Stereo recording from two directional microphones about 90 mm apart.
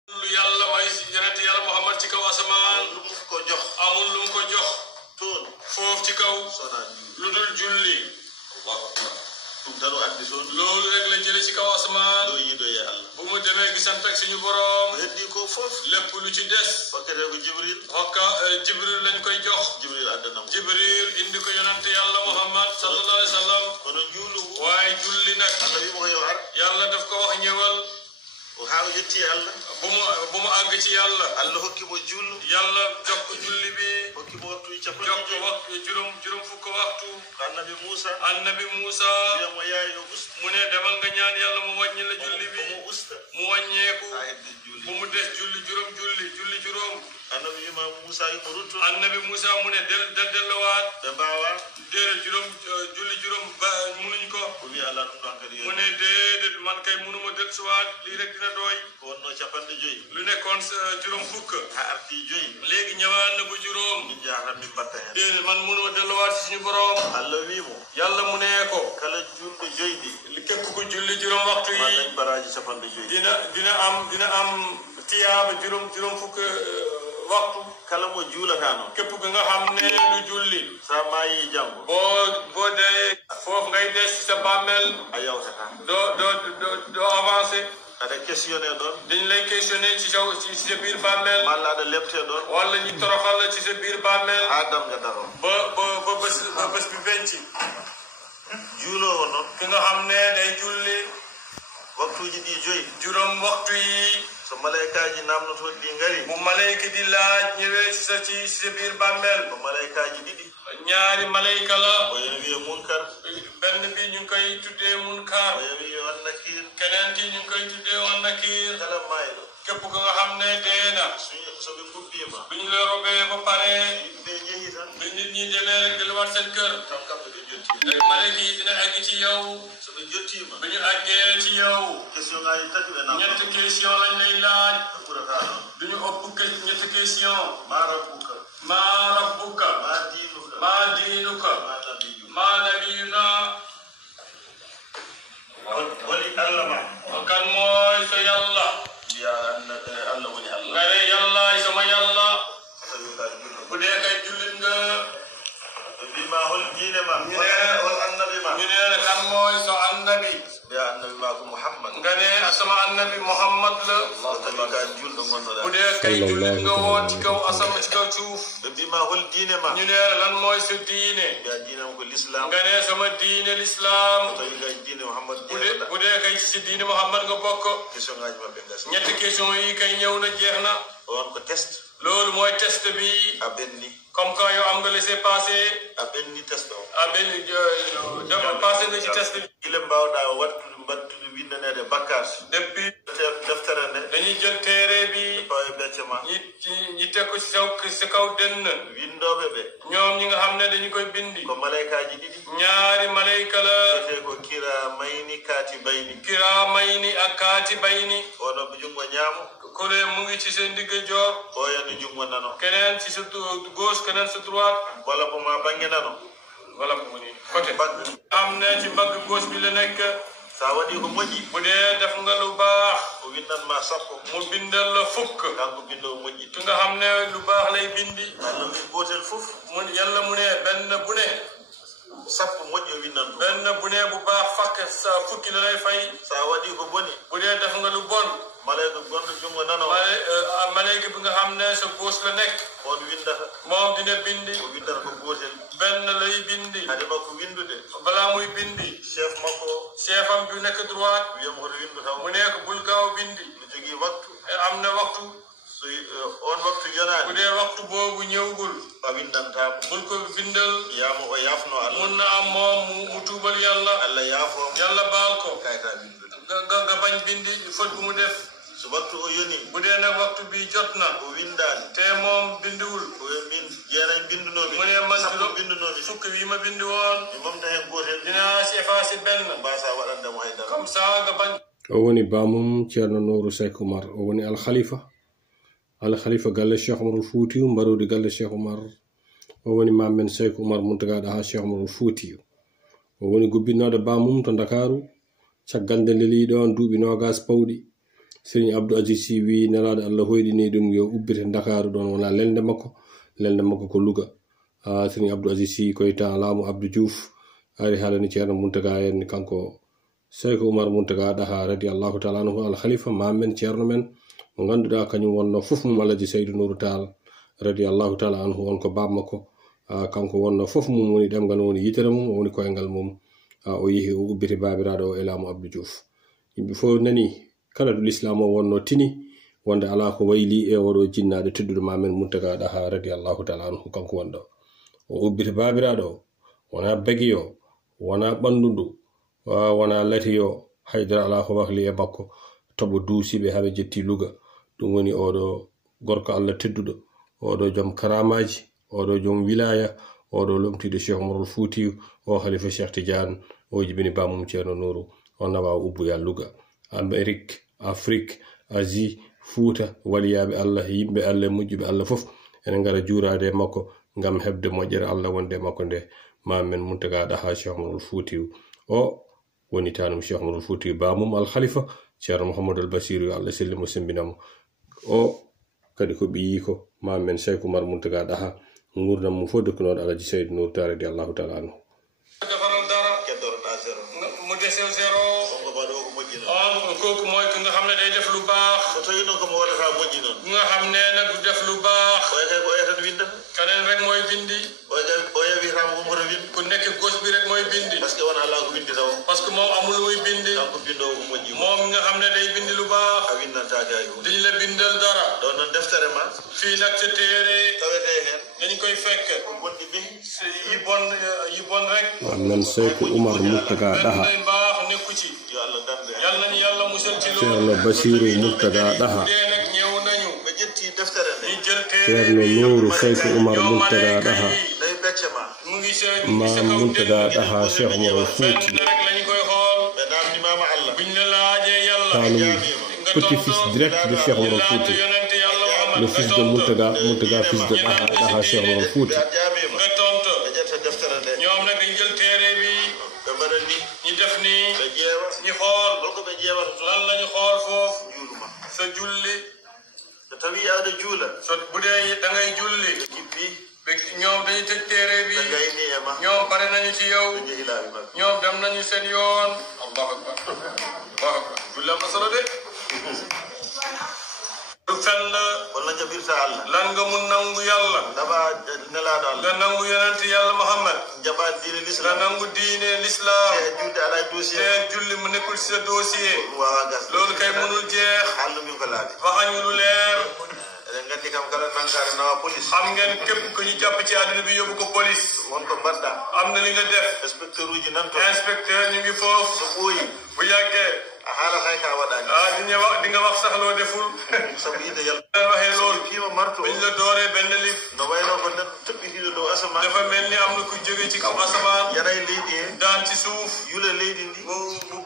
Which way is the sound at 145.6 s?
15° left (ahead or behind).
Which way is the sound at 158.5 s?
15° left (ahead or behind).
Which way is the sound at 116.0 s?
15° right (ahead or behind).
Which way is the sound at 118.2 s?
65° left (ahead or behind).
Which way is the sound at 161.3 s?
10° left (ahead or behind).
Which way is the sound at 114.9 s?
20° right (ahead or behind).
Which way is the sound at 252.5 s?
20° right (ahead or behind).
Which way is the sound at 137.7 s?
35° right (ahead or behind).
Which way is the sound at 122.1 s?
Centre (ahead or behind).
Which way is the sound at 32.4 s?
35° left (ahead or behind).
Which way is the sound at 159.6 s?
55° left (ahead or behind).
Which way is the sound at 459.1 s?
15° left (ahead or behind).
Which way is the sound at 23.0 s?
90° left.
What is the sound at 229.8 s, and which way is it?
A man's voice, 30° right (ahead or behind).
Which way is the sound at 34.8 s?
25° left (ahead or behind).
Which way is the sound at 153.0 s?
5° right (ahead or behind).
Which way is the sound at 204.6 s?
5° left (ahead or behind).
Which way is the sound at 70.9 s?
5° left (ahead or behind).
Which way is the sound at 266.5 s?
45° right (ahead or behind).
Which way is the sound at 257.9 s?
55° right (ahead or behind).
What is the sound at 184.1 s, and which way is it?
A man's voice, 20° left (ahead or behind).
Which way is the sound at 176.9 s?
5° left (ahead or behind).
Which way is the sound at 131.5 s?
45° right (ahead or behind).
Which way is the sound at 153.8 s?
5° left (ahead or behind).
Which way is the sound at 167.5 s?
35° left (ahead or behind).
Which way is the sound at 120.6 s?
5° right (ahead or behind).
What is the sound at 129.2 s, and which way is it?
A man's voice, 5° right (ahead or behind).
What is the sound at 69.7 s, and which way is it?
A man's voice, 20° left (ahead or behind).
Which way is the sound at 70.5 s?
40° left (ahead or behind).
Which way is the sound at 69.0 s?
30° left (ahead or behind).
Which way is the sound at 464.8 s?
5° right (ahead or behind).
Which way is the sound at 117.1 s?
65° left (ahead or behind).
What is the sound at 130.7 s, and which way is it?
A man's voice, 5° right (ahead or behind).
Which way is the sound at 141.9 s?
10° right (ahead or behind).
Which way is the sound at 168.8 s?
35° left (ahead or behind).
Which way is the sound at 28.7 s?
60° left (ahead or behind).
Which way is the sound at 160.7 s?
15° left (ahead or behind).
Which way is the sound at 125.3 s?
Centre (ahead or behind).